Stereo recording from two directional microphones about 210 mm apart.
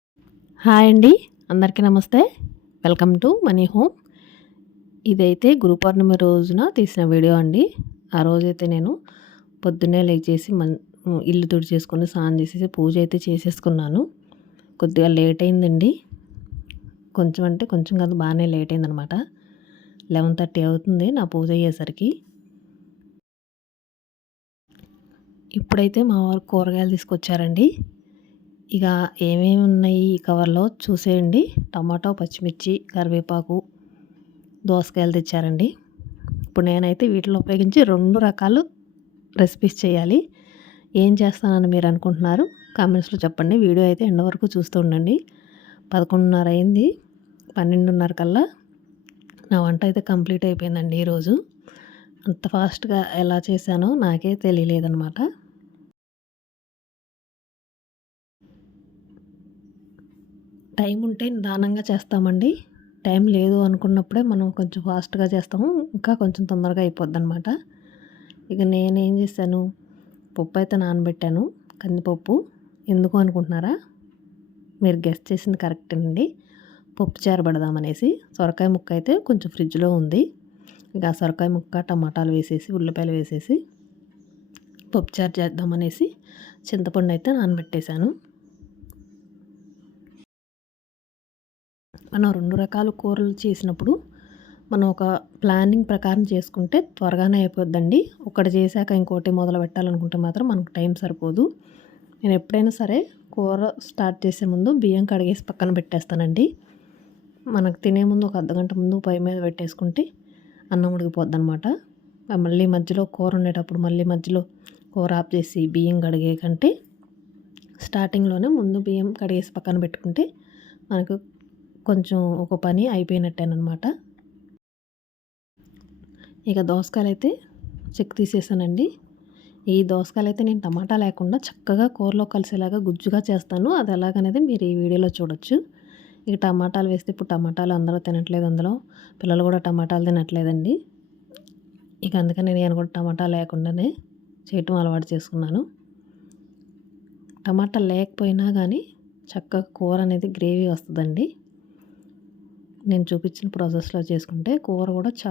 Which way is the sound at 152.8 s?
40° left (ahead or behind).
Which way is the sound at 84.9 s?
40° left (ahead or behind).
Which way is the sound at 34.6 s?
45° left (ahead or behind).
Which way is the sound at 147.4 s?
40° left (ahead or behind).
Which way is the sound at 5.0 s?
50° left (ahead or behind).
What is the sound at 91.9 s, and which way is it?
Speech, 40° left (ahead or behind).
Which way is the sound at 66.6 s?
40° left (ahead or behind).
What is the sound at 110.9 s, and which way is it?
Speech, 35° left (ahead or behind).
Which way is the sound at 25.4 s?
45° left (ahead or behind).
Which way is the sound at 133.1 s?
40° left (ahead or behind).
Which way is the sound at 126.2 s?
40° left (ahead or behind).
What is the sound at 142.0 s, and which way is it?
A woman's voice, 35° left (ahead or behind).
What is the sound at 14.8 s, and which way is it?
Speech, 45° left (ahead or behind).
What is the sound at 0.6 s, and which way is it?
Speech, 50° left (ahead or behind).